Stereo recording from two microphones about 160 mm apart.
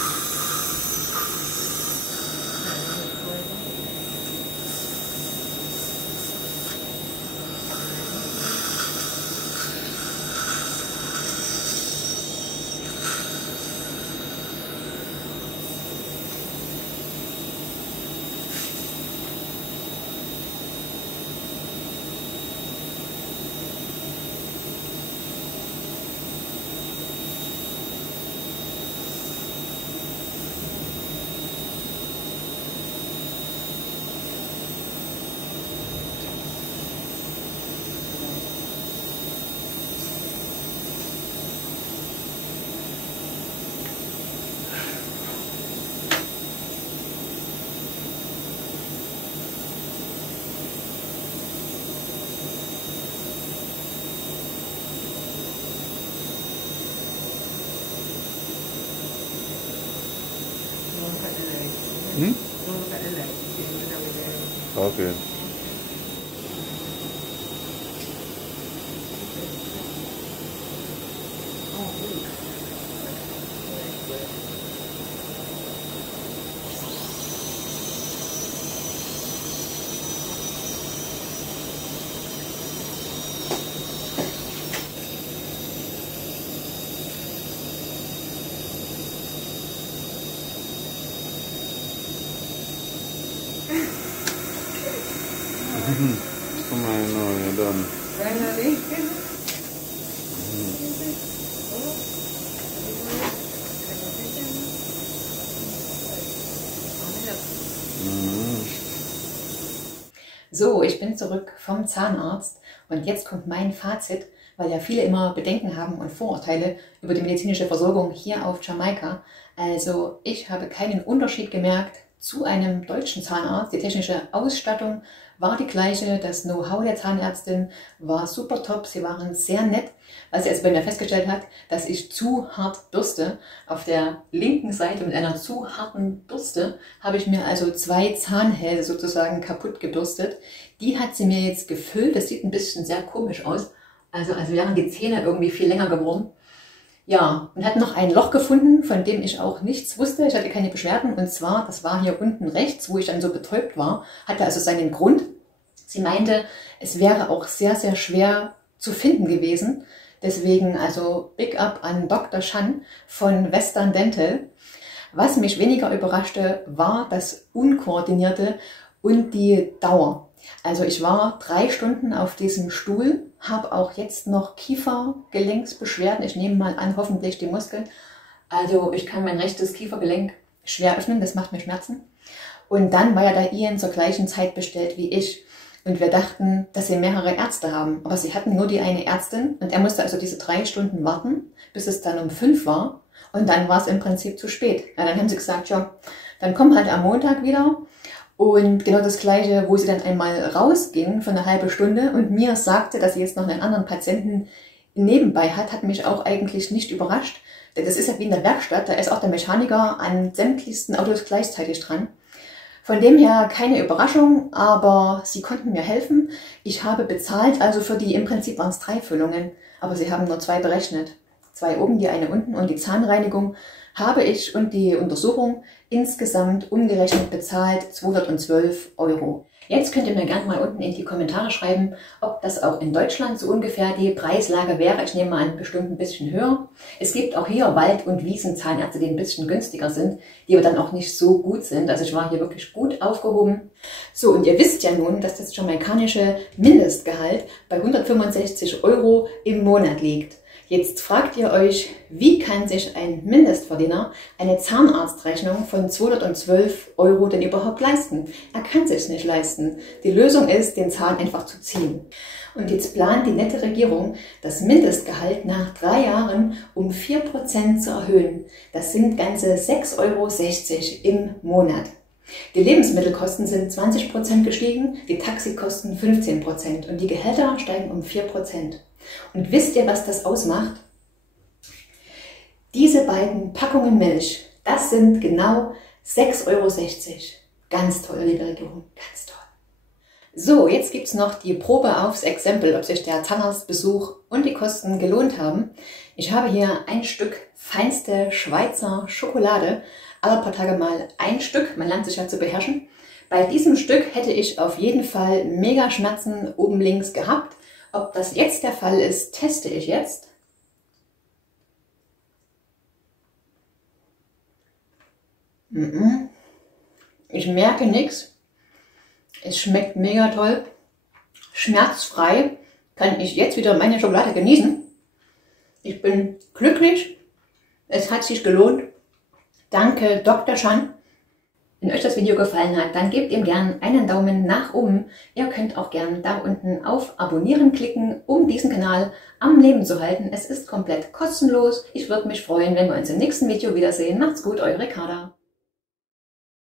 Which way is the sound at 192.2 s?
25° left (ahead or behind).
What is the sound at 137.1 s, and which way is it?
Speech, 30° left (ahead or behind).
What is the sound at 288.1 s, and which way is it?
A woman's voice, 30° left (ahead or behind).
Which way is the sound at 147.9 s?
35° left (ahead or behind).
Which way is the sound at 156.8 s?
30° left (ahead or behind).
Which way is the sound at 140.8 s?
30° left (ahead or behind).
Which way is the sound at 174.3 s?
10° left (ahead or behind).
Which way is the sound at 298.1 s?
35° left (ahead or behind).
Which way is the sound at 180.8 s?
30° left (ahead or behind).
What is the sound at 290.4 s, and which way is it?
Speech, 35° left (ahead or behind).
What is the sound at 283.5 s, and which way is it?
Speech, 35° left (ahead or behind).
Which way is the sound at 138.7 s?
30° left (ahead or behind).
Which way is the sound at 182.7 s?
30° left (ahead or behind).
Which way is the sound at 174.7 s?
25° left (ahead or behind).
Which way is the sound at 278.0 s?
35° left (ahead or behind).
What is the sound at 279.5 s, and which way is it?
Speech, 35° left (ahead or behind).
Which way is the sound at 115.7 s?
25° left (ahead or behind).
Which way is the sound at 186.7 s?
25° left (ahead or behind).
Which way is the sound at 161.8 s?
25° left (ahead or behind).